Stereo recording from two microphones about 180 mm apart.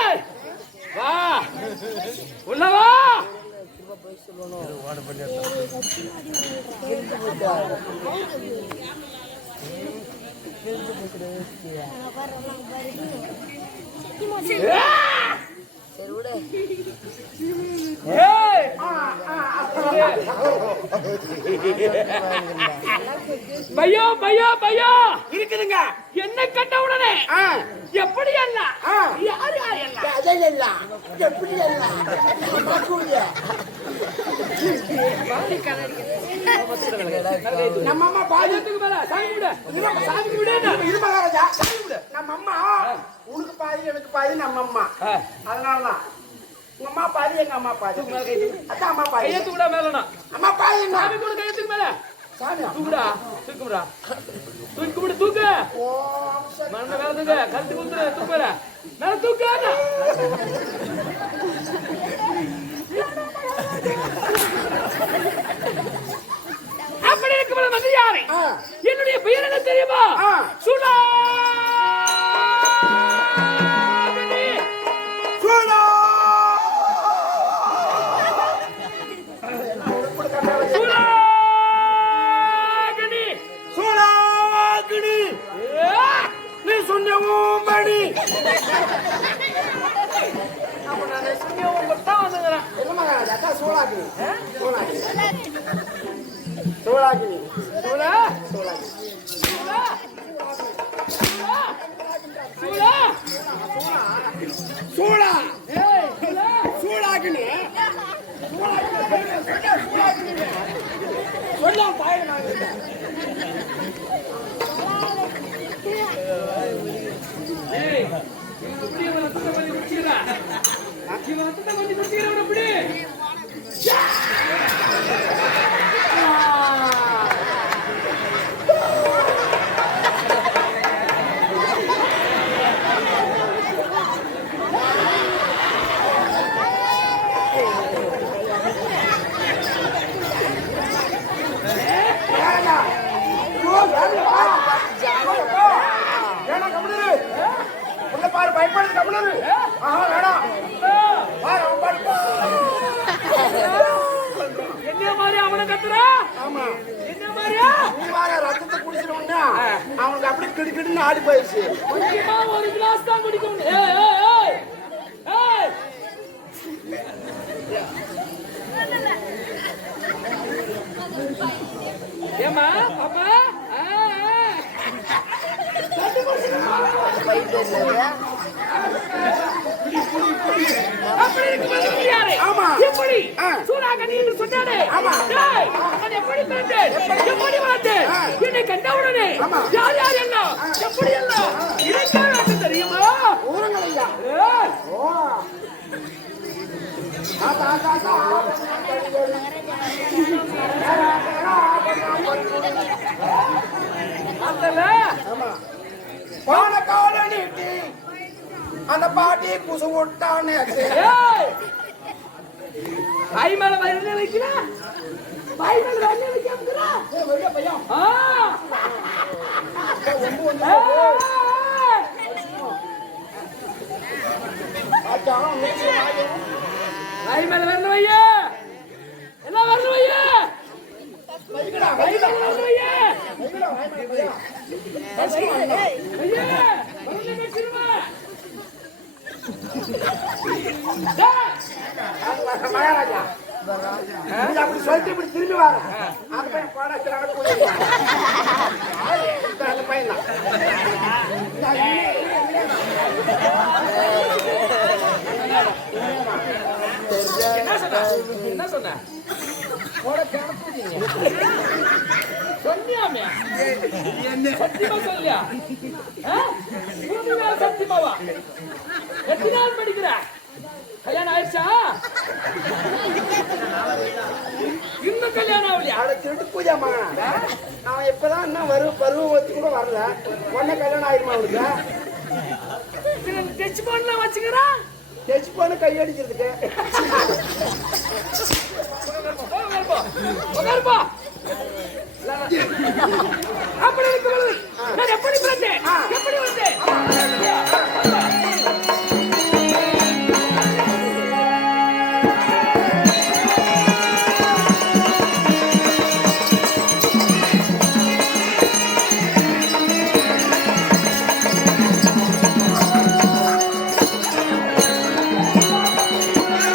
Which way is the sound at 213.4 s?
5° left (ahead or behind).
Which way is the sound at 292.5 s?
70° left (ahead or behind).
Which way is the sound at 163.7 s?
25° left (ahead or behind).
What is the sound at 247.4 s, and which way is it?
Speech, 20° left (ahead or behind).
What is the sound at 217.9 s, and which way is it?
Speech, 30° left (ahead or behind).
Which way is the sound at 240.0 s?
70° left (ahead or behind).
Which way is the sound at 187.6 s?
5° left (ahead or behind).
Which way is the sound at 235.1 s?
45° left (ahead or behind).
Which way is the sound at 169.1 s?
70° left (ahead or behind).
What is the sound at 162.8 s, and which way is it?
Speech, 25° left (ahead or behind).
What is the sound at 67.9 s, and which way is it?
Cricket, 10° left (ahead or behind).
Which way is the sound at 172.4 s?
50° left (ahead or behind).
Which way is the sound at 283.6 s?
10° left (ahead or behind).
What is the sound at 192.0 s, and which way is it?
Music, 10° left (ahead or behind).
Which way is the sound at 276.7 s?
20° right (ahead or behind).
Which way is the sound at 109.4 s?
50° left (ahead or behind).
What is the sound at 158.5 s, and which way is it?
Chatter, 75° left (ahead or behind).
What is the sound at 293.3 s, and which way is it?
Chatter, 60° left (ahead or behind).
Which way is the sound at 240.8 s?
35° left (ahead or behind).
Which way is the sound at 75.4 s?
20° right (ahead or behind).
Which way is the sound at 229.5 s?
25° left (ahead or behind).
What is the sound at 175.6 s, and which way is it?
Snicker, 45° left (ahead or behind).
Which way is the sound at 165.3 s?
35° left (ahead or behind).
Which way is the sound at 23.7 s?
5° left (ahead or behind).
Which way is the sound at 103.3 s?
65° left (ahead or behind).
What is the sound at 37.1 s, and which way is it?
Speech, 25° left (ahead or behind).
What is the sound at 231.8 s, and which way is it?
Chatter, 50° left (ahead or behind).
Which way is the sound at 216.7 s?
25° left (ahead or behind).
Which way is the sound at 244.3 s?
10° left (ahead or behind).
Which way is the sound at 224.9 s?
40° left (ahead or behind).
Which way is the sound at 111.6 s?
35° left (ahead or behind).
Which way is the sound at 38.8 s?
20° right (ahead or behind).